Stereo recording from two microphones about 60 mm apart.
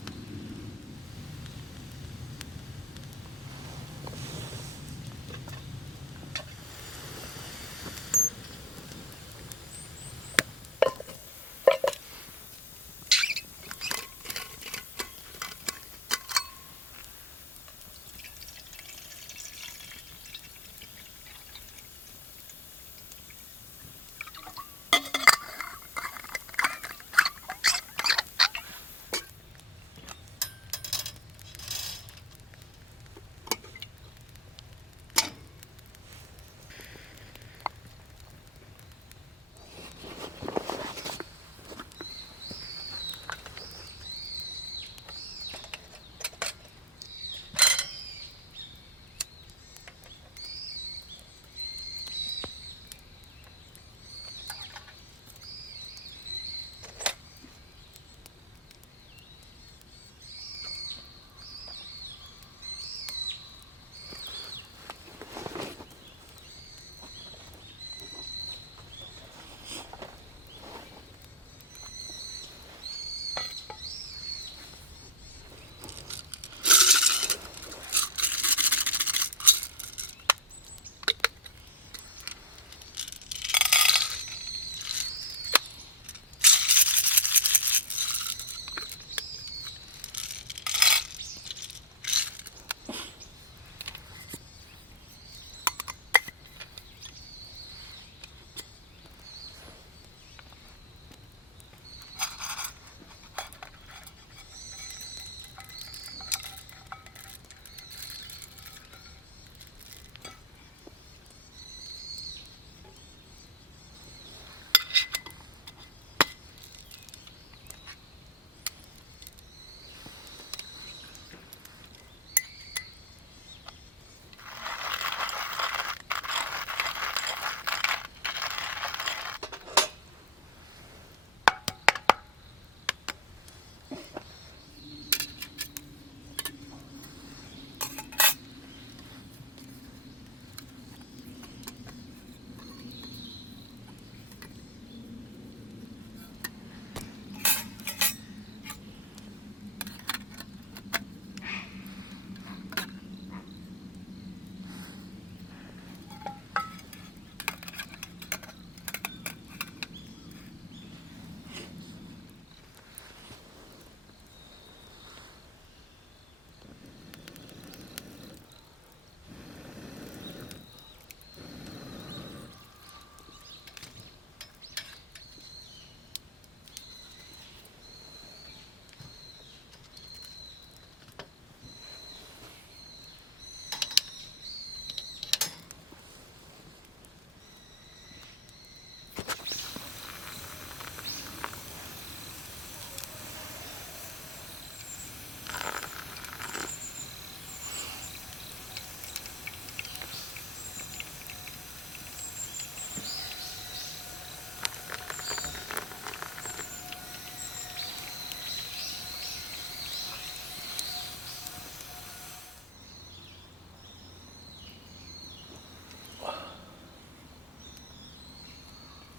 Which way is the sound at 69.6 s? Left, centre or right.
Right.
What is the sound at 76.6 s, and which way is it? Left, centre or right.
Coin, centre.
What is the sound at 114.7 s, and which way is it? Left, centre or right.
Clink, right.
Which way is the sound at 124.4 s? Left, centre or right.
Right.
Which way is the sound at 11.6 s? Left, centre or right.
Centre.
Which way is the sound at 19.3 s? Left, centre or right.
Centre.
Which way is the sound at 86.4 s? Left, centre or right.
Centre.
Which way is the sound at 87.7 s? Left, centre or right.
Right.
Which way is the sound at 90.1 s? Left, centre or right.
Centre.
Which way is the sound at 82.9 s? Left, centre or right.
Centre.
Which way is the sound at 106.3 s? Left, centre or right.
Right.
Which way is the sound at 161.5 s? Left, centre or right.
Right.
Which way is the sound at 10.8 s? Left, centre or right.
Centre.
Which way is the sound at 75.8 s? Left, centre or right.
Right.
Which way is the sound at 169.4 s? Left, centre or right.
Centre.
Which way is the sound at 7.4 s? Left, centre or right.
Centre.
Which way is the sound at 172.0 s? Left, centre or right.
Right.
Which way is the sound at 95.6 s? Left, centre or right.
Right.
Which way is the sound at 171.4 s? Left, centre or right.
Right.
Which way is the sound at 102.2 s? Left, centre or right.
Right.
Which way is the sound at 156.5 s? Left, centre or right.
Right.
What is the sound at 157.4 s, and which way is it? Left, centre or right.
Typing, right.